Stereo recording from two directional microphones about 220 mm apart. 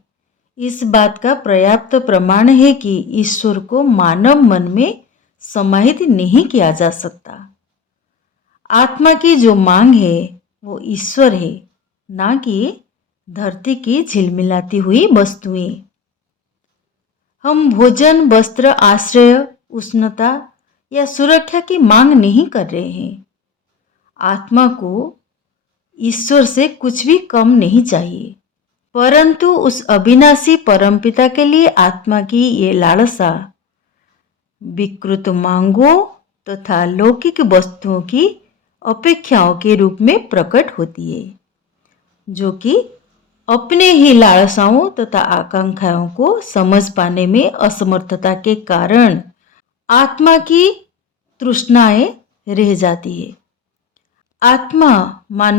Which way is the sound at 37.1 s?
40° left (ahead or behind).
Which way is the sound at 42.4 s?
35° left (ahead or behind).